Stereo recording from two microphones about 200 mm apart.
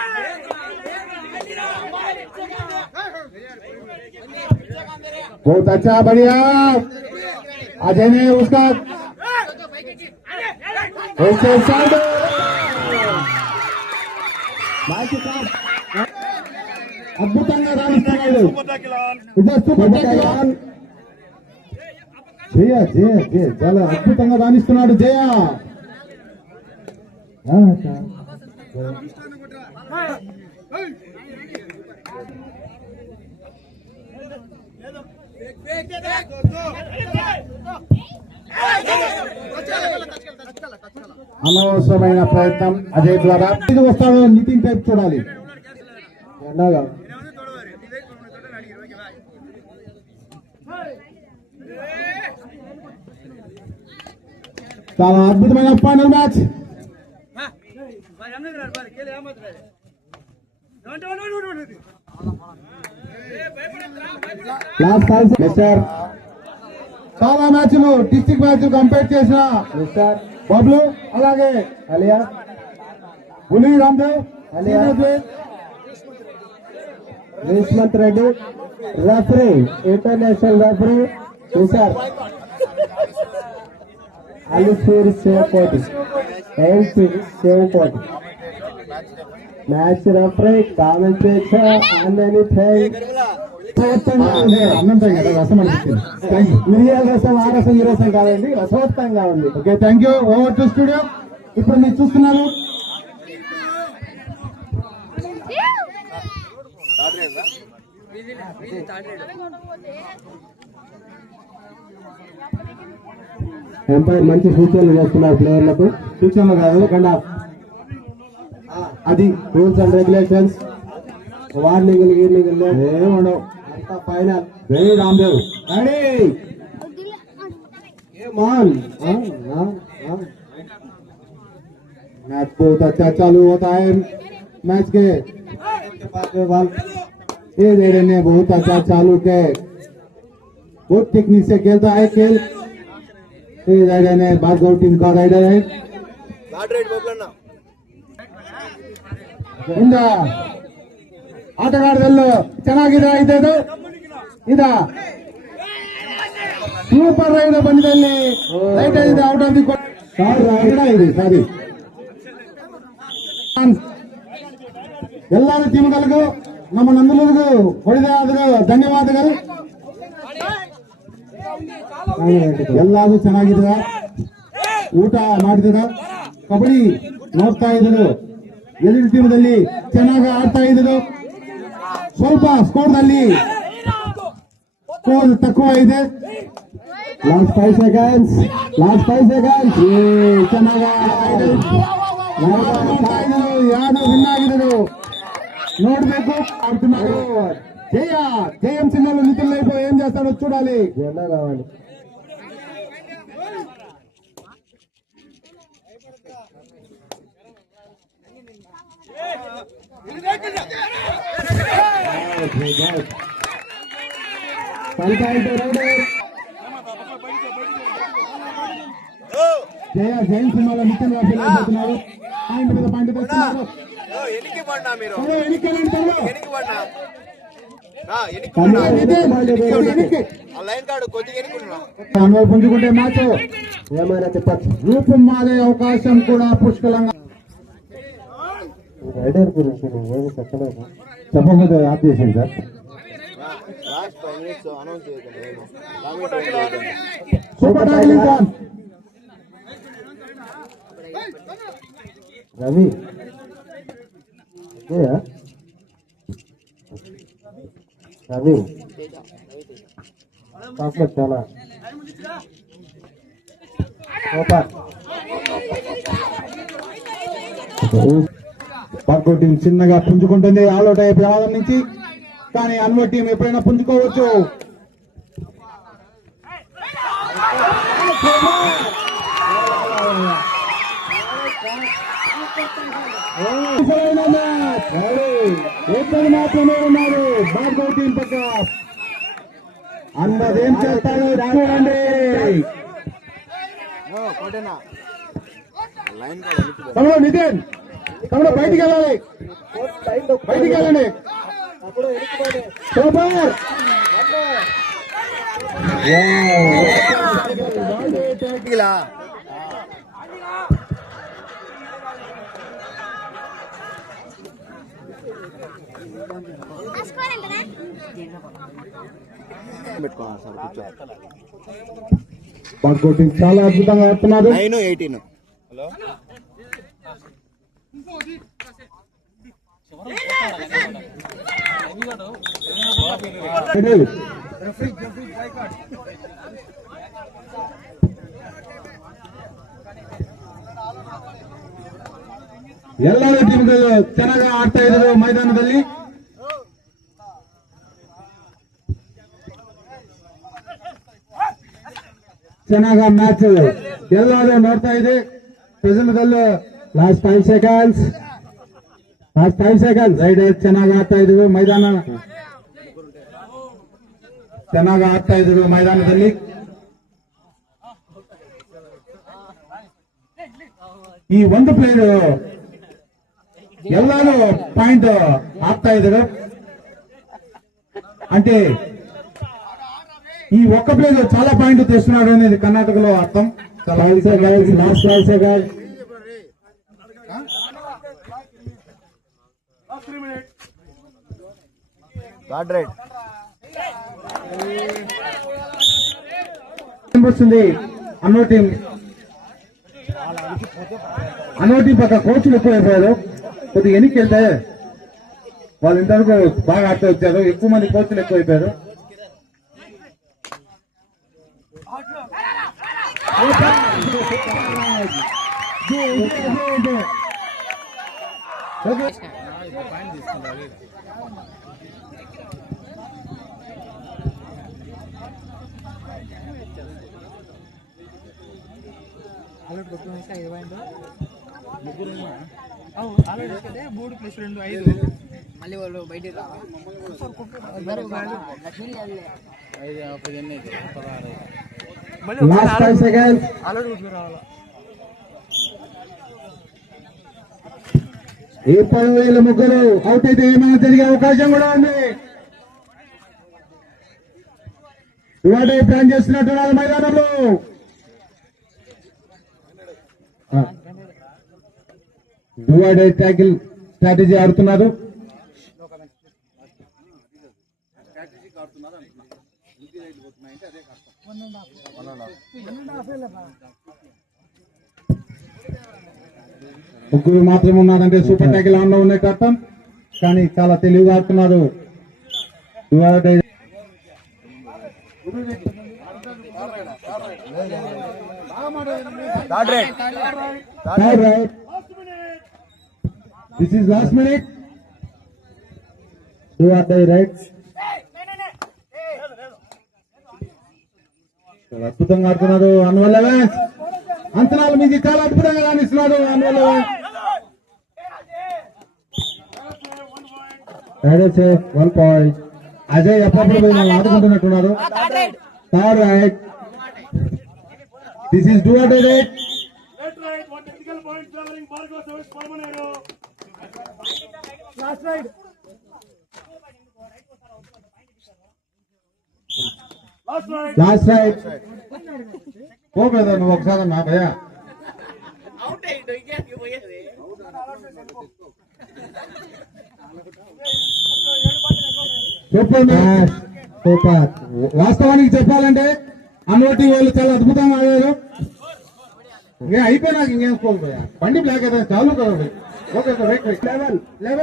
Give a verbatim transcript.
बहुत अच्छा, बढ़िया। अजय ने उसका उसके साथ అద్భుతంగా రాణిస్తున్నాడు. జయ జయ జయ చాలా అద్భుతంగా రాణిస్తున్నాడు జయ. అనవసరమైన ప్రయత్నం అజయ్ ద్వారా. ఇది వస్తాడు నితిన్ టైప్ చూడాలి. చాలా అద్భుతమైన ఫైనల్ మ్యాచ్. చాలా మ్యాచ్లు డిస్ట్రిక్ట్ మ్యాచ్ కంపేర్ చేసిన బబ్లు, అలాగే అలియా పులి Ramdev, రేష్మంత్ Reddy referee, international referee sir అలిపూర్ Sivakoti, LP Sivakoti. Match referee comment అన్నంతాయి కదా, రసం అనిపిస్తుంది. మిరియాల రసం ఆ రసం ఈ రసం కాదండి, రసవత్తంగా ఉంది. Okay, thank you. Over to studio. ఇప్పుడు మీరు చూస్తున్నారు ఎంపైర్ మంచి సూచనలు చేస్తున్నారు ప్లేయర్లకు. సూచనలు కాదు కన్నా, అది రూల్స్ అండ్ రెగ్యులేషన్స్. వార్నింగ్లు గీర్నింగ్లు ఏముండవు. ఫైనల్ జై రామ్దేవ్. मैच बहुत अच्छा चालू होता है. मैच के ये देर ने बहुत अच्छा चालू के बहुत टेक्निक से खेलता है खेल. ये राइडर ने भार्गव टीम का राइडर है. ಇಂದ ಆಟಗಾರರಲ್ಲೂ ಚೆನ್ನಾಗಿದೆ. ಇದ್ದು ಇದ ಸೂಪರ್ ರೈಡರ್ ಬಂದಲ್ಲಿ ರೈಟ್ ಇದೆ ಔಟ್ ಆಫ್ ದಿ ಇದೆ ಸಾರಿ. ಎಲ್ಲರೂ ಟೀಮ್ಗಳಿಗೂ ನಮ್ಮ ನಂದಲೂರಿಗೂ ಹೊಡೆದಾದ್ರು ಧನ್ಯವಾದಗಳು. ಎಲ್ಲರೂ ಚೆನ್ನಾಗಿದ್ರ, ಊಟ ಮಾಡಿದ್ರ, ಕಬಡ್ಡಿ ನೋಡ್ತಾ ಇದ್ರು, ಎರಡು ಟೀಮದಲ್ಲಿ ಚೆನ್ನಾಗಿ ಆಡ್ತಾ ಇದ್ರು. ಸ್ವಲ್ಪ ಸ್ಕೋರ್ದಲ್ಲಿ ಸ್ಕೋರ್ ತక్కుವ ಇದೆ. Last five seconds last five seconds ಚೆನ್ನಾಗಿ ಯಾರು ವಿನ್ ಆಗಿದ್ರು ನೋಡ್ಬೇಕು. జయ జయం సినిమాలో నితిన్ లైఫ్ ఏం చేస్తాడో చూడాలి. జెండా కావాలి. జయ జయం సినిమాలో నితిన్ లైఫ్ వెళ్ళిపోతున్నారు. పాయింట్ మీద పాయింట్ తెస్తున్నారు. పుంజుకుంటే మ్యాచ్ ఏమైనా చెప్పచ్చు. రూపం మారే అవకాశం కూడా పుష్కలంగా. రైడర్ గురించి ఏమి చెప్పలేదు, చెప్పకపోతే ఆఫ్ చేసింది sir. Super టాకిలింగ్ on Ravi. Ravi complex చాలా పక్కో టీం చిన్నగా పుంజుకుంటుంది ఆల్అౌట్ అయ్యే ప్రమాదం నుంచి. కానీ అన్వర్ టీం ఎప్పుడైనా పుంజుకోవచ్చు. మాత్రమే ఉన్నారు భార్గవ్ టీం పక్క. అన్నదేం చేస్తాడో చూడండి. తమ్ముడు నితిన్ తమ్ముడు బయటికి వెళ్ళాలి బయటికి వెళ్ళండి సూపర్ చాలా అద్భుతంగా ఆడుతున్నారు. ಎಲ್ಲರೂ ಟೀಮ್ಗಳು ಚೆನ್ನಾಗಿ ಆಡ್ತಾ ಇದ್ರು ಮೈದಾನದಲ್ಲಿ. ಚೆನ್ನಾಗ ಮ್ಯಾಚ್ ಎಲ್ಲರೂ ನೋಡ್ತಾ ಇದೆ. ಪ್ರೆಸೆಂಟ್ದಲ್ಲೂ last five seconds last five seconds rider ಚೆನ್ನಾಗಿ ಆಡ್ತಾ ಇದ್ರು ಮೈದಾನ ಚೆನ್ನಾಗಿ ಆಡ್ತಾ ಇದ್ರು ಮೈದಾನದಲ್ಲಿ. ಈ ಒಂದು ಪ್ಲೇಯರ್ ಎಲ್ಲರೂ ಪಾಯಿಂಟ್ ಆಗ್ತಾ ಇದ್ರು. అంటే ఈ ఒక్క ప్లేయర్ చాలా పాయింట్ తెస్తున్నాడు అనేది కర్ణాటకలో అర్థం. వస్తుంది అన్నో టీం అన్నో టీం పక్క కోచ్లు ఎక్కువ అయిపోయారు. కొద్దిగా ఎన్నిక వెళ్తే వాళ్ళు ఇంతవరకు బాగా ఆడుతూ వచ్చారు. ఎక్కువ మంది కోచ్లు ఎక్కువ అయిపోయారు. మూడు ప్లస్ రెండు ఐదు మళ్ళీ వాళ్ళు బయట ఈ పది వేల ముగ్గురు అవుట్ అయితే ఏమైనా జరిగే అవకాశం కూడా ఉంది. ఇవాళ ప్లాన్ చేస్తున్నట్టున్నారు మైదానంలో. డివైడ్ ట్యాకిల్ స్ట్రాటజీ ఆడుతున్నారు. ముగ్గురు మాత్రమే ఉన్నారంటే సూపర్ ట్యాకిల్ ఆన్ లో ఉన్నాయి కట్టం. కానీ చాలా తెలివిగా ఆడుతున్నారు. This is last minute. Do or die, right? అద్భుతంగా ఆడుతున్నారు అన్వల్ లెవెన్స్. అంచనాల మీద చాలా అద్భుతంగా రాణిస్తున్నారు annual elevens. One point. Ajay అప్పుడప్పుడు ఆడుకుంటున్నట్టున్నారు. Third right. This is do or die right. Last ride. Last ride. Last ride. Oh brother నువ్వు ఒకసారి నా భయ్యా అవుట్ అయ్యిండు ఇంకేంటి పోయేది. Super match super. వాస్తవానికి చెప్పాలంటే అన్నోటి వాళ్ళు చాలా అద్భుతంగా ఆడారు. ఇంకా అయిపోయినాక ఇంకేసుకోవాలి భయ్యా. బండి బ్లాక్ అయితే చాలు కదా. Okay level level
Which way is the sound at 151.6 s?
50° right (ahead or behind).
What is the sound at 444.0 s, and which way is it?
A man's voice, 30° left (ahead or behind).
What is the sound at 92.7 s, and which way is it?
Speech, 50° right (ahead or behind).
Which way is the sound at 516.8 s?
60° right (ahead or behind).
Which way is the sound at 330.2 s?
5° right (ahead or behind).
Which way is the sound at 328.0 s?
55° left (ahead or behind).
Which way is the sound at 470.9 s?
20° right (ahead or behind).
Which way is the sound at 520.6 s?
30° right (ahead or behind).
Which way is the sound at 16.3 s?
55° right (ahead or behind).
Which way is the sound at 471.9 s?
20° right (ahead or behind).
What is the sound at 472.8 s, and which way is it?
Speech, 55° right (ahead or behind).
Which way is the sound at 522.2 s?
45° right (ahead or behind).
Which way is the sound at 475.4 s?
10° right (ahead or behind).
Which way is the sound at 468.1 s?
60° right (ahead or behind).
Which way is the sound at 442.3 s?
5° right (ahead or behind).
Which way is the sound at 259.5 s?
20° left (ahead or behind).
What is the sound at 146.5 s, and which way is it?
A man's voice, 5° right (ahead or behind).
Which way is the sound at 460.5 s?
30° left (ahead or behind).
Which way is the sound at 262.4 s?
35° left (ahead or behind).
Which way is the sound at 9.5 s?
15° left (ahead or behind).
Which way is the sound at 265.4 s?
55° left (ahead or behind).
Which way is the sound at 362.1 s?
Centre (ahead or behind).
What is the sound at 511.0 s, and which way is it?
A man's voice, 25° left (ahead or behind).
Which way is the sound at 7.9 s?
50° right (ahead or behind).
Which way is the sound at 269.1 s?
20° left (ahead or behind).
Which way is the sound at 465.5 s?
55° right (ahead or behind).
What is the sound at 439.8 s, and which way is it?
A man's voice, 20° right (ahead or behind).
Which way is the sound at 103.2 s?
50° left (ahead or behind).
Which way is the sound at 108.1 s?
60° left (ahead or behind).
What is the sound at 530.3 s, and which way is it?
A man's voice, 10° right (ahead or behind).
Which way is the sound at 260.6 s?
15° right (ahead or behind).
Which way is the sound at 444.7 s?
30° right (ahead or behind).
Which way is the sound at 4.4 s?
30° right (ahead or behind).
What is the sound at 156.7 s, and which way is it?
A man's voice, 50° right (ahead or behind).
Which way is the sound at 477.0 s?
35° left (ahead or behind).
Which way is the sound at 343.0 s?
30° left (ahead or behind).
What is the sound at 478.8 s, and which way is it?
Music, 50° left (ahead or behind).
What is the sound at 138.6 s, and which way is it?
Speech, 10° left (ahead or behind).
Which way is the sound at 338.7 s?
10° left (ahead or behind).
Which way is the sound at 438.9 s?
20° right (ahead or behind).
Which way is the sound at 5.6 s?
50° right (ahead or behind).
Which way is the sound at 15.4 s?
50° left (ahead or behind).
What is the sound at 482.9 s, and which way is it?
A man's voice, 30° left (ahead or behind).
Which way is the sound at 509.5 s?
40° right (ahead or behind).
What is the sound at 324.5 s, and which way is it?
Speech, 40° right (ahead or behind).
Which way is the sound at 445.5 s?
20° right (ahead or behind).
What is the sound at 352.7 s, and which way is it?
A man's voice, 30° left (ahead or behind).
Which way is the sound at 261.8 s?
10° right (ahead or behind).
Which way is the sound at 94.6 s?
45° right (ahead or behind).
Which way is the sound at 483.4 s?
40° right (ahead or behind).